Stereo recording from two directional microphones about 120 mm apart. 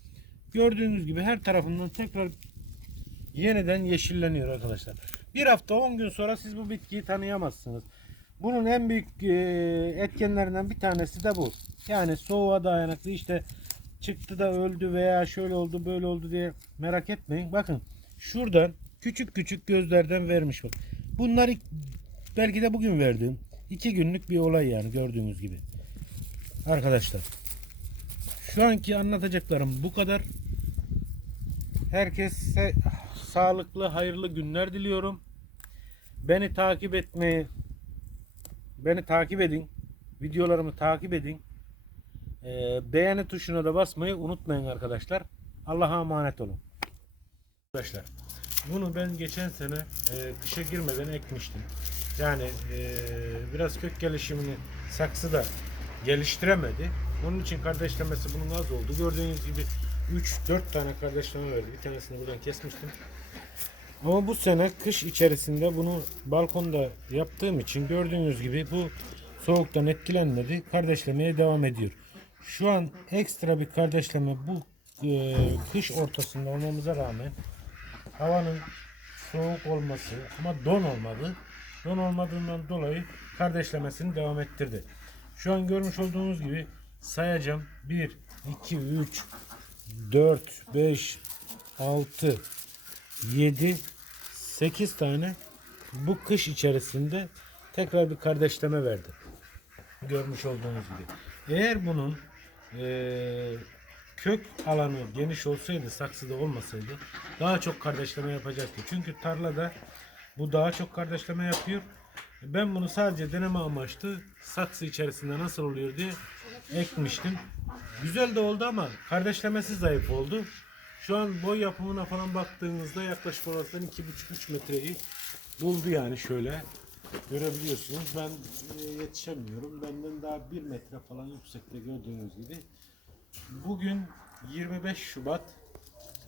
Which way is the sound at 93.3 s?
70° right (ahead or behind).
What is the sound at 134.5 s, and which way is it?
Speech, 10° right (ahead or behind).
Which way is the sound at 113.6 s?
10° right (ahead or behind).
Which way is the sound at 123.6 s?
35° left (ahead or behind).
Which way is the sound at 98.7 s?
25° right (ahead or behind).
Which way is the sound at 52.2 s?
Centre (ahead or behind).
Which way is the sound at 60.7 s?
50° left (ahead or behind).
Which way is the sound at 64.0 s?
65° right (ahead or behind).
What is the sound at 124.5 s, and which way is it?
Speech, 45° left (ahead or behind).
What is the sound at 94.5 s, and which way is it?
Speech, 90° right.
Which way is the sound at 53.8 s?
Centre (ahead or behind).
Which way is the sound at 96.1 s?
75° right (ahead or behind).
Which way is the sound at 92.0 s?
65° right (ahead or behind).